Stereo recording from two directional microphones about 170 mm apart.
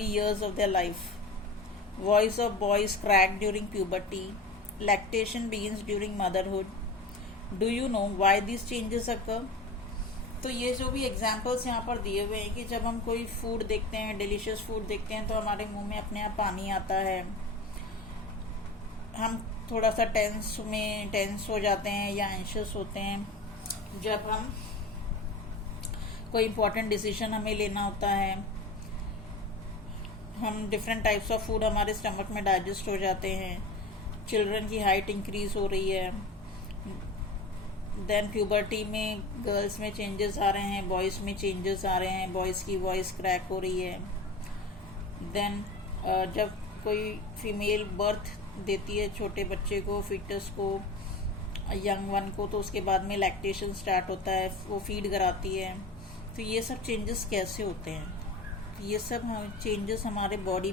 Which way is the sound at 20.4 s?
60° left (ahead or behind).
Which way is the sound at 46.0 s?
55° left (ahead or behind).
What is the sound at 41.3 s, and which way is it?
Speech, 65° left (ahead or behind).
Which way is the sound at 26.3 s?
60° left (ahead or behind).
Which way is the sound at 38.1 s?
60° left (ahead or behind).